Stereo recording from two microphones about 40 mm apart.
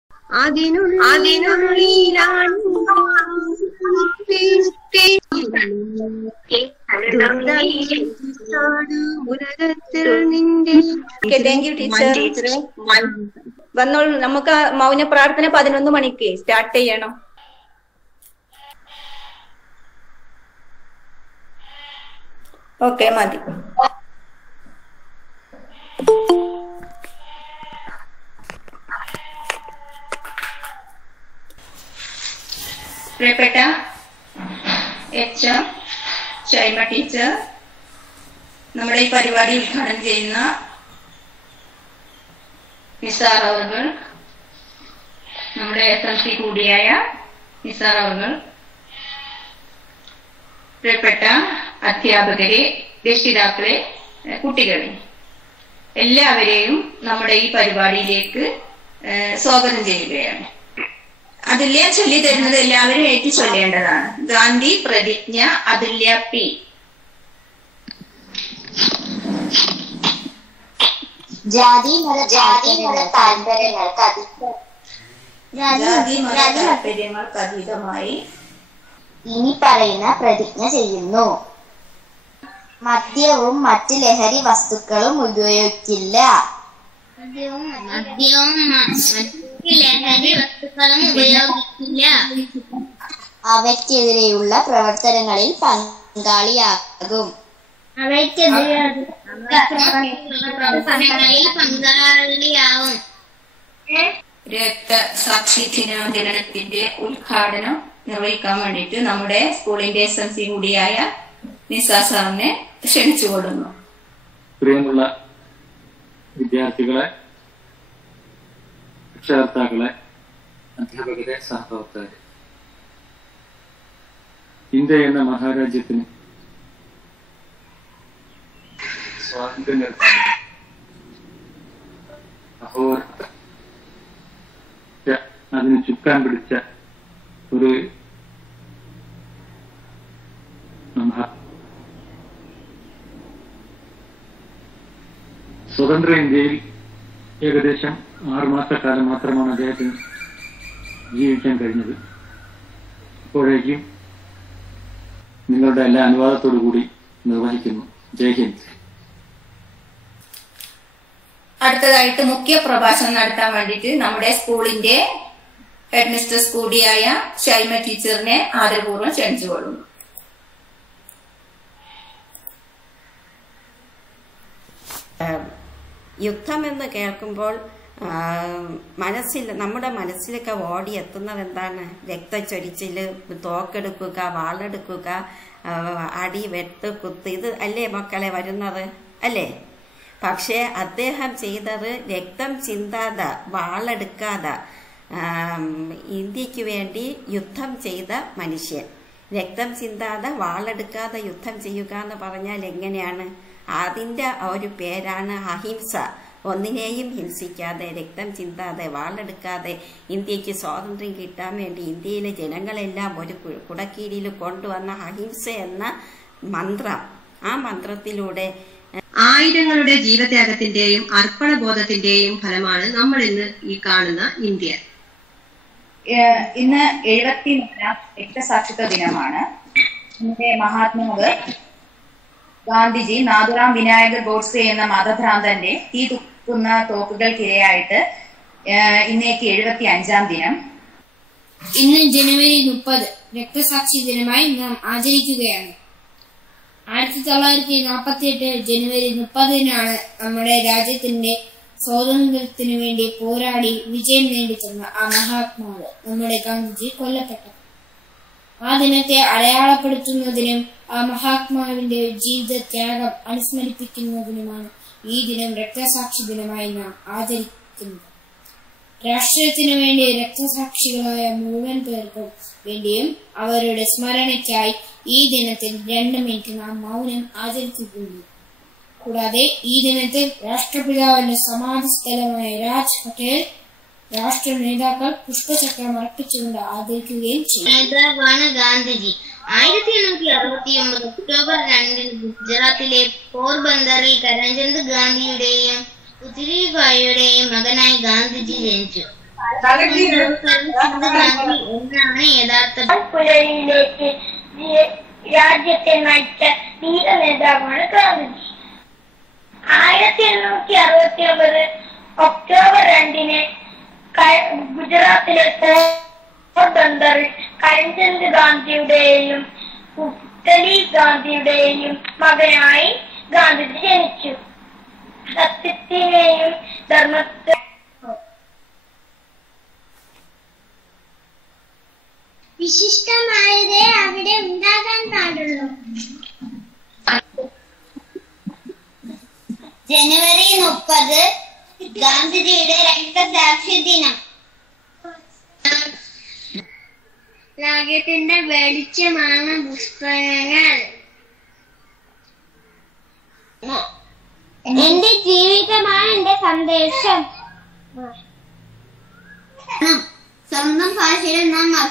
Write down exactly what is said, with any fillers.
വന്നോളൂ. നമുക്ക് മൗന പ്രാർത്ഥന പതിനൊന്ന് മണിക്ക് സ്റ്റാർട്ട് ചെയ്യണം. ഓക്കെ, മതി. പ്രിയപ്പെട്ട എച്ച് എം ഷൈമ ടീച്ചർ, നമ്മുടെ ഈ പരിപാടി ഉദ്ഘാടനം ചെയ്യുന്ന നിസാർ അവർ, നമ്മുടെ എസ് എൽ സി കൂടിയായ നിസാർ അവർ, പ്രിയപ്പെട്ട അധ്യാപകരെ, രക്ഷിതാക്കളെ, കുട്ടികളെ, എല്ലാവരെയും നമ്മുടെ ഈ പരിപാടിയിലേക്ക് സ്വാഗതം ചെയ്യുകയാണ്. അതുല്യ ചൊല്ലി തരുന്നത് എല്ലാവരും ഏറ്റു ചൊല്ലേണ്ടതാണ്. ഗാന്ധി പ്രതിജ്ഞ, അതുല്യ പി. ജാതി മത ജാതി മത താല്പര്യങ്ങൾക്ക് താല്പര്യങ്ങൾക്ക് അതീതമായി ഇനി പറയുന്ന പ്രതിജ്ഞ ചെയ്യുന്നു. മദ്യവും മറ്റ് ലഹരി വസ്തുക്കളും ഉപയോഗിക്കില്ല. മദ്യവും ലഹരി വസ്തുക്കളും ഉപയോഗിക്കില്ല. അവയ്ക്കെതിരെയുള്ള പ്രവർത്തനങ്ങളിൽ പങ്കാളിയാകും. പങ്കാളിയാവും. രക്തസാക്ഷി ദിനാചരണത്തിന്റെ ഉദ്ഘാടനം നിർവഹിക്കാൻ വേണ്ടിയിട്ട് നമ്മുടെ സ്കൂളിന്റെ എസ് എം സി കൂടിയായ നിസാർ സാറിനെ ക്ഷണിച്ചുകൊള്ളുന്നു. പ്രിയമുള്ള വിദ്യാർത്ഥികളെ, രക്ഷകർത്താക്കളെ, അധ്യാപകരെ, സഹപ്രവർത്തകരെ, ഇന്ത്യ എന്ന മഹാരാജ്യത്തിന് സ്വാതന്ത്ര്യം അഹോരാത്രം അതിന് ചുക്കാൻ പിടിച്ച ഒരു സ്വതന്ത്ര ഇന്ത്യയിൽ ഏകദേശം ആറുമാസക്കാലം മാത്രമാണ് അദ്ദേഹത്തിന് ജീവിക്കാൻ കഴിഞ്ഞത്. ഇപ്പോഴേക്കും നിങ്ങളുടെ എല്ലാ അനുവാദത്തോടു കൂടി നിർവഹിക്കുന്നു. ജയ് ഹിന്ദ്. അടുത്തതായിട്ട് മുഖ്യ പ്രഭാഷണം നടത്താൻ വേണ്ടിയിട്ട് നമ്മുടെ സ്കൂളിന്റെ ഹെഡ് മിസ്ട്രസ് കൂടിയായ ഷൈമ ടീച്ചറിനെ ആദരപൂർവ്വം ക്ഷണിച്ചുകൊള്ളുന്നു. യുദ്ധം എന്ന് കേൾക്കുമ്പോൾ മനസ്സിൽ നമ്മുടെ മനസ്സിലൊക്കെ ഓടി എത്തുന്നത് എന്താണ്? രക്തച്ചൊരിച്ചില്, തോക്കെടുക്കുക, വാളെടുക്കുക, അടി, വെട്ട്, കുത്ത്, ഇത് അല്ലേ മക്കളെ വരുന്നത്? അല്ലേ? പക്ഷേ അദ്ദേഹം ചെയ്തത് രക്തം ചിന്താതെ വാളെടുക്കാതെ ഇന്ത്യക്ക് വേണ്ടി യുദ്ധം ചെയ്ത മനുഷ്യൻ. രക്തം ചിന്താതെ വാളെടുക്കാതെ യുദ്ധം ചെയ്യുക എന്ന് പറഞ്ഞാൽ എങ്ങനെയാണ്? അതിന്റെ ഒരു പേരാണ് അഹിംസ. ഒന്നിനെയും ഹിംസിക്കാതെ, രക്തം ചിന്താതെ, വാളെടുക്കാതെ ഇന്ത്യക്ക് സ്വാതന്ത്ര്യം കിട്ടാൻ വേണ്ടി ഇന്ത്യയിലെ ജനങ്ങളെല്ലാം ഒരു കുടക്കീഴിൽ കൊണ്ടുവന്ന അഹിംസ എന്ന മന്ത്രം. ആ മന്ത്രത്തിലൂടെ ആയിരങ്ങളുടെ ജീവത്യാഗത്തിന്റെയും അർപ്പണബോധത്തിന്റെയും ഫലമാണ് നമ്മൾ ഇന്ന് ഈ കാണുന്ന ഇന്ത്യ. ഇന്ന് എഴുപത്തിമൂന്നാം രക്തസാക്ഷിത്വ ദിനമാണ്. ഇന്നത്തെ മഹാത്മാവ് ഗാന്ധിജി നാഥുറാം വിനായക് ഗോഡ്സെ എന്ന മതഭ്രാന്തന്റെ തീ തുപ്പുന്ന തോക്കുകൾക്കിരയായിട്ട് ഇന്നേക്ക് എഴുപത്തി അഞ്ചാം ദിനം. ഇന്ന് ജനുവരി മുപ്പത് രക്തസാക്ഷി ദിനമായി നാം ആചരിക്കുകയാണ്. ആയിരത്തി തൊള്ളായിരത്തി നാൽപ്പത്തി എട്ട് ജനുവരി മുപ്പതിനാണ് നമ്മുടെ രാജ്യത്തിന്റെ സ്വാതന്ത്ര്യത്തിനു വേണ്ടി പോരാടി വിജയം നേടിച്ചെന്ന ആ മഹാത്മാവ് നമ്മുടെ ഗാന്ധിജി കൊല്ലപ്പെട്ടത്. ആ ദിനത്തെ അടയാളപ്പെടുത്തുന്നതിനും ആ മഹാത്മാവിന്റെ ജീവിത ത്യാഗം അനുസ്മരിപ്പിക്കുന്നതിനുമാണ് ഈ ദിനം രക്തസാക്ഷി ദിനമായി നാം ആചരിക്കുന്നത്. രാഷ്ട്രത്തിനു വേണ്ടി രക്തസാക്ഷികളായ മുഴുവൻ പേർക്കും വേണ്ടിയും അവരുടെ സ്മരണയ്ക്കായി ഈ ദിനത്തിൽ രണ്ട് മിനിറ്റ് നാം മൗനം ആചരിച്ചിട്ടുണ്ട്. കൂടാതെ ഈ ദിനത്തിൽ രാഷ്ട്രപിതാവിന്റെ സമാധി സ്ഥലമായ രാജ്ഘട്ടിൽ രാഷ്ട്ര നേതാക്കൾ പുഷ്പചക്രം അർപ്പിച്ചുകൊണ്ട് ആദരിക്കുകയും ചെയ്യും. നേതാവാണ് ഗാന്ധിജി. ആയിരത്തി എണ്ണൂറ്റി അറുപത്തി ഒമ്പത് ഒക്ടോബർ രണ്ടിന് ഗുജറാത്തിലെ പോർബന്ദറിൽ കരംചന്ദ് ഗാന്ധിയുടെയും പുത്രിബായിയുടെയും മകനായി ഗാന്ധിജി ജനിച്ചു. ഗാന്ധി എന്നാണ് യഥാർത്ഥ പുഴയിലേക്ക് രാജ്യത്തെ നയിച്ച വീര നേതാവാണ് ഗാന്ധിജി. ആയിരത്തി എണ്ണൂറ്റി അറുപത്തി ഒമ്പത് ഒക്ടോബർ രണ്ടിന് ഗുജറാത്തിലെ പോർബന്ദറിൽ കരംചന്ദ് ഗാന്ധിയുടെയും പുത്ലി ഗാന്ധിയുടെയും മകനായി ഗാന്ധിജി ജനിച്ചു. സത്യത്തിനെയും ധർമ്മത്തെ വിശിഷ്ടമായതേ അവിടെ ഉണ്ടാകാൻ പാടുള്ളൂ. ജനുവരി മുപ്പത് ഗാന്ധിജിയുടെ രക്തസാക്ഷി ദിനം. രാജ്യത്തിന്റെ വെളിച്ചമാണ് പുസ്തകങ്ങൾ. എന്റെ ജീവിതമാണ് എന്റെ സന്ദേശം. സ്വന്തം ഭാഷയിൽ നാം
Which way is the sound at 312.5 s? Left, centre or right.
Centre.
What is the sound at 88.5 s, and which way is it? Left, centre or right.
A child's voice, left.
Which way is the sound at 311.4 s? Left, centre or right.
Left.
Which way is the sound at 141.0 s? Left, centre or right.
Centre.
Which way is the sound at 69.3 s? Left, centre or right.
Centre.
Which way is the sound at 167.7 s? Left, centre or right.
Left.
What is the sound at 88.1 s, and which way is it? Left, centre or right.
A woman's voice, centre.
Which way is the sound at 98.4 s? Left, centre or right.
Left.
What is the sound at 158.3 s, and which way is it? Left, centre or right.
Speech, left.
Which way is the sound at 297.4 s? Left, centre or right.
Centre.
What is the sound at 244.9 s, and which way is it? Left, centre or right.
A woman's voice, centre.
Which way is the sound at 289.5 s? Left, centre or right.
Centre.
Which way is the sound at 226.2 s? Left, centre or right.
Left.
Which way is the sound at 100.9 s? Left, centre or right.
Left.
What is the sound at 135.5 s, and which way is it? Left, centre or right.
Speech, centre.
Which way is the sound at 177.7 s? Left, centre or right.
Centre.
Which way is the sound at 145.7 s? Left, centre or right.
Left.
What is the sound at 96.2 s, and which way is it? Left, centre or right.
Speech, centre.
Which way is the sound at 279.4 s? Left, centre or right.
Left.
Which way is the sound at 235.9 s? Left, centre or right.
Left.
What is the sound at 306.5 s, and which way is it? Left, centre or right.
A child's voice, left.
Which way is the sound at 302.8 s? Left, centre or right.
Left.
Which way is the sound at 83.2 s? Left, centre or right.
Left.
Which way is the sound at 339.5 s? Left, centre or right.
Centre.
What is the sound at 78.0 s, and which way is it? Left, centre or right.
A child's voice, left.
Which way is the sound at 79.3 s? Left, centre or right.
Left.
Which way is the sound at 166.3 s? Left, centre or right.
Left.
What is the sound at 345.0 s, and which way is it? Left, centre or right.
Child singing, centre.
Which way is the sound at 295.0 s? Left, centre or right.
Left.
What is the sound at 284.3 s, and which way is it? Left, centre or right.
A woman's voice, left.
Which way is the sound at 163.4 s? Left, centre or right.
Left.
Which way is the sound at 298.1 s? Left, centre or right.
Left.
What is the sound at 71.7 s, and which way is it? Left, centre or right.
A child's voice, left.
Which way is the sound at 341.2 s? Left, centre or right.
Left.